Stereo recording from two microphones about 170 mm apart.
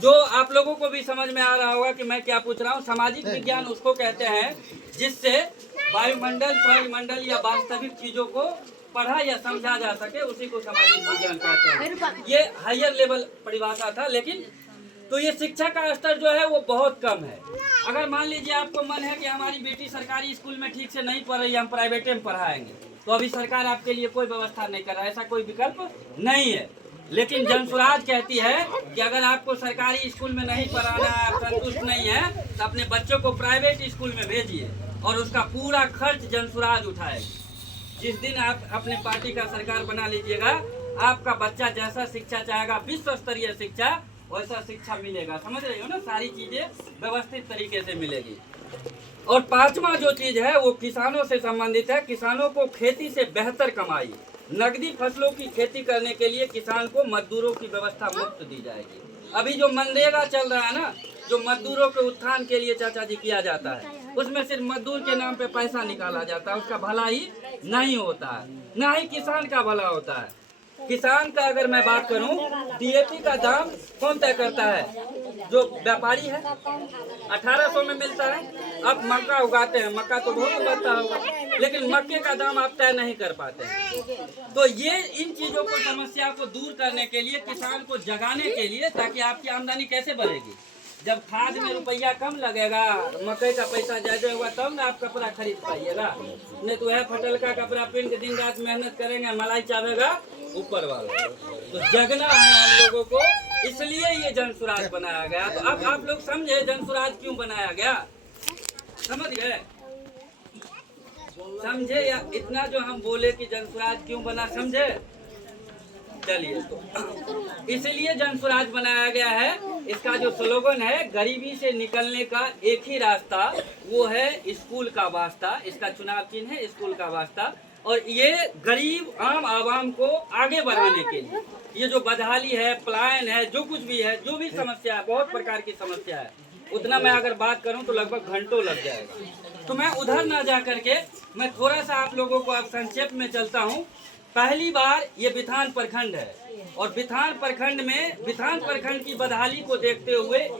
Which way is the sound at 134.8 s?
15° left (ahead or behind).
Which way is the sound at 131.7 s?
10° left (ahead or behind).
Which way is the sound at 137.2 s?
5° left (ahead or behind).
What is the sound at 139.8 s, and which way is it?
Speech, 15° left (ahead or behind).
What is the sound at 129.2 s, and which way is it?
A man's voice, 5° left (ahead or behind).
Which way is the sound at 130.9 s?
50° left (ahead or behind).